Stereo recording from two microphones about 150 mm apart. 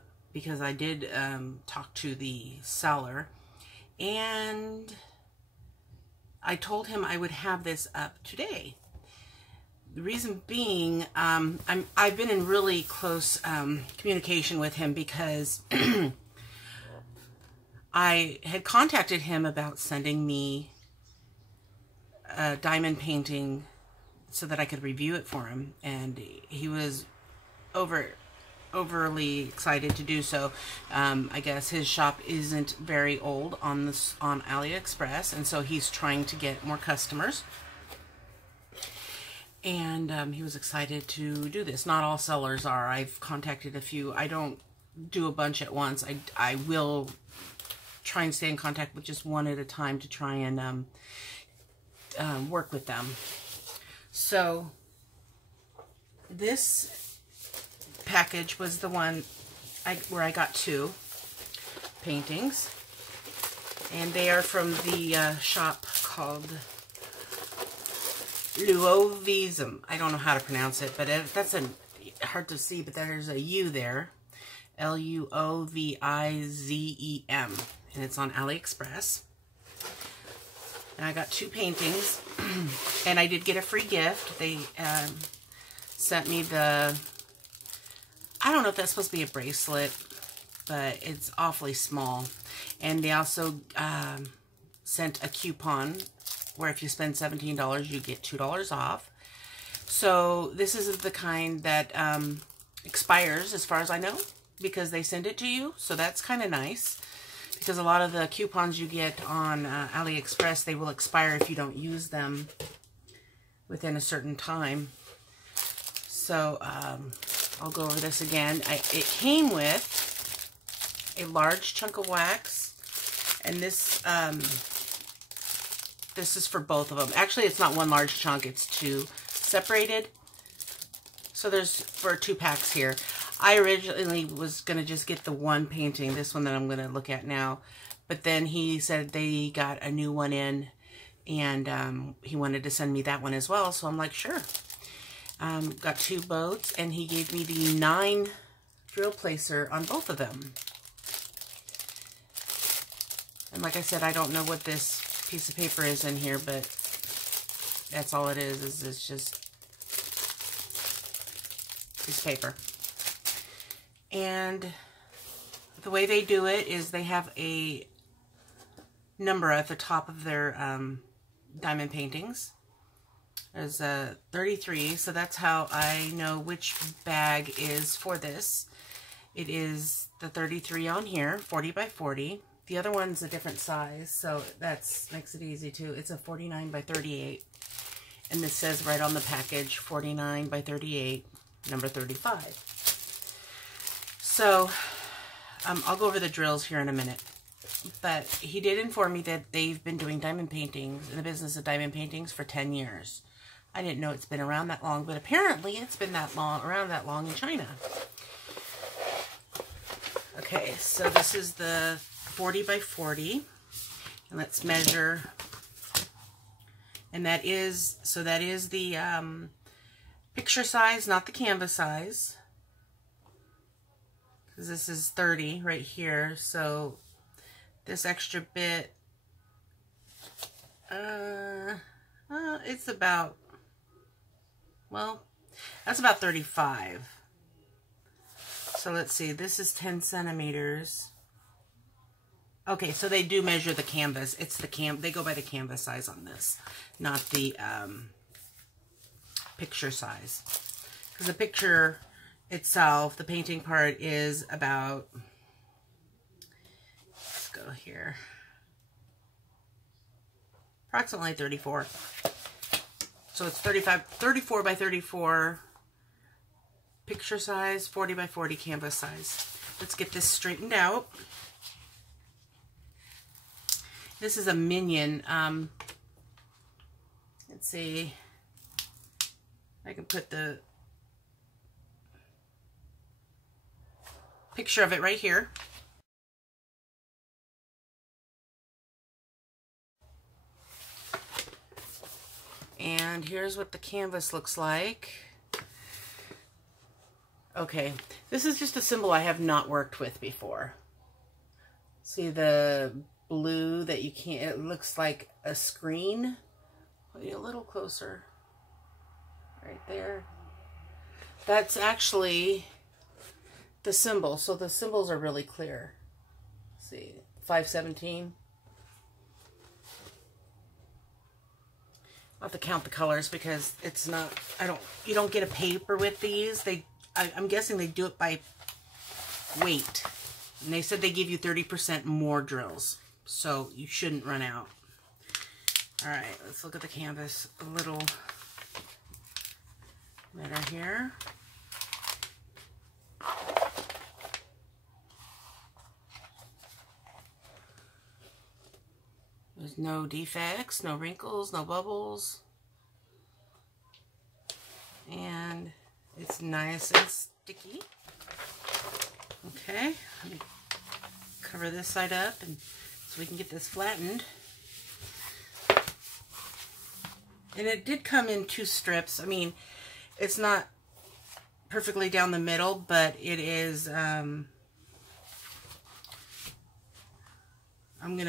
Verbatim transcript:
because I did um, talk to the seller, and I told him I would have this up today. The reason being, um, I'm, I've been in really close um, communication with him because I had contacted him about sending me a diamond painting so that I could review it for him, and he was over overly excited to do so. Um, I guess his shop isn't very old on this on AliExpress, and so he's trying to get more customers. And um, he was excited to do this. Not all sellers are. I've contacted a few. I don't do a bunch at once. I, I will try and stay in contact with just one at a time to try and um, um, work with them. So this package was the one I, where I got two paintings. And they are from the uh, shop called Luovism. I don't know how to pronounce it, but it, that's a, hard to see, but there's a U there. L U O V I Z E M. And it's on AliExpress. And I got two paintings. And I did get a free gift. They um, sent me the, I don't know if that's supposed to be a bracelet, but it's awfully small. And they also um, sent a coupon where if you spend seventeen dollars, you get two dollars off. So this is the kind that um, expires, as far as I know, because they send it to you. So that's kind of nice, because a lot of the coupons you get on uh, AliExpress, they will expire if you don't use them within a certain time. So um, I'll go over this again. I, it came with a large chunk of wax, and this um, this is for both of them. Actually, it's not one large chunk, it's two separated. So there's for two packs here. I originally was going to just get the one painting, this one that I'm going to look at now. But then he said they got a new one in, and um, he wanted to send me that one as well. So I'm like, sure. Um, got two boats, and he gave me the nine drill placer on both of them. And like I said, I don't know what this piece of paper is in here, but that's all it is, is it's just piece of paper. And the way they do it is they have a number at the top of their um, diamond paintings. There's a thirty-three, so that's how I know which bag is for this. It is the thirty-three on here, forty by forty. The other one's a different size, so that makes it easy too. It's a forty-nine by thirty-eight. And this says right on the package, forty-nine by thirty-eight, number thirty-five. So, um, I'll go over the drills here in a minute. But he did inform me that they've been doing diamond paintings, in the business of diamond paintings, for ten years. I didn't know it's been around that long, but apparently it's been that long, around that long in China. Okay, so this is the forty by forty, and let's measure. And that is, so that is the um, picture size, not the canvas size. Because this is thirty right here, so this extra bit, uh, uh, it's about, well, that's about thirty-five. So let's see, this is ten centimeters. Okay, so they do measure the canvas. It's the cam. They go by the canvas size on this, not the um, picture size. Because the picture itself, the painting part, is about, let's go here, approximately thirty-four. So it's thirty-five, thirty-four by thirty-four picture size, forty by forty canvas size. Let's get this straightened out. This is a minion. Um, let's see. I can put the picture of it right here. And here's what the canvas looks like. Okay, this is just a symbol I have not worked with before. See the blue that you can't, it looks like a screen. Put it a little closer. Right there. That's actually the symbol. So the symbols are really clear. Let's see, five seventeen. I'll have to count the colors because it's not, I don't, you don't get a paper with these. They, I, I'm guessing they do it by weight. And they said they give you thirty percent more drills. So you shouldn't run out. All right, let's look at the canvas a little better here. There's no defects, no wrinkles, no bubbles. And it's nice and sticky. Okay, let me cover this side up and so we can get this flattened. And it did come in two strips. I mean, it's not perfectly down the middle, but it is, um, I'm gonna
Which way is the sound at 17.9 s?
Centre (ahead or behind).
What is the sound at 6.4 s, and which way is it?
Speech, centre (ahead or behind).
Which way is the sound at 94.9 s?
Centre (ahead or behind).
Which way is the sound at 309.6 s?
15° left (ahead or behind).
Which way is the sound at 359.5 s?
5° left (ahead or behind).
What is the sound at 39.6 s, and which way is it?
Speech, centre (ahead or behind).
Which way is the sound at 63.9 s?
5° left (ahead or behind).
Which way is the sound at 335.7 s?
Centre (ahead or behind).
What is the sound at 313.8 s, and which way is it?
Speech, centre (ahead or behind).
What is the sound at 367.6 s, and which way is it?
Speech, centre (ahead or behind).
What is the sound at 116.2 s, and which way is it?
Speech, 5° right (ahead or behind).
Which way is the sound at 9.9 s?
Centre (ahead or behind).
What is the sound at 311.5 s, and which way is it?
Speech, 10° left (ahead or behind).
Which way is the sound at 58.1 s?
Centre (ahead or behind).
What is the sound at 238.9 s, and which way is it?
Speech, 5° left (ahead or behind).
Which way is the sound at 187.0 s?
Centre (ahead or behind).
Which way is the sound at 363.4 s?
5° left (ahead or behind).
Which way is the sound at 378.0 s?
Centre (ahead or behind).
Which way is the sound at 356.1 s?
Centre (ahead or behind).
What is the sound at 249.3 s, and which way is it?
Speech, 5° left (ahead or behind).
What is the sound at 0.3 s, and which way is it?
Speech, 10° left (ahead or behind).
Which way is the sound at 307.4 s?
5° left (ahead or behind).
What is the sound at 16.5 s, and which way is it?
Filing, 5° left (ahead or behind).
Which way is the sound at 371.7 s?
5° left (ahead or behind).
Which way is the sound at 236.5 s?
10° left (ahead or behind).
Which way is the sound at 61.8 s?
5° left (ahead or behind).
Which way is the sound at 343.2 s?
5° right (ahead or behind).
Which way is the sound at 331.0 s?
Centre (ahead or behind).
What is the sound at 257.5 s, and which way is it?
Speech, centre (ahead or behind).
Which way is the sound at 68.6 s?
5° left (ahead or behind).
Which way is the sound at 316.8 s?
15° left (ahead or behind).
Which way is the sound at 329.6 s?
Centre (ahead or behind).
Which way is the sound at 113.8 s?
10° left (ahead or behind).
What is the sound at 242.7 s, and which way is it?
Speech, 10° left (ahead or behind).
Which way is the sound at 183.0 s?
20° left (ahead or behind).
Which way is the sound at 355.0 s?
Centre (ahead or behind).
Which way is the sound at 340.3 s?
Centre (ahead or behind).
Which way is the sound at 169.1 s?
Centre (ahead or behind).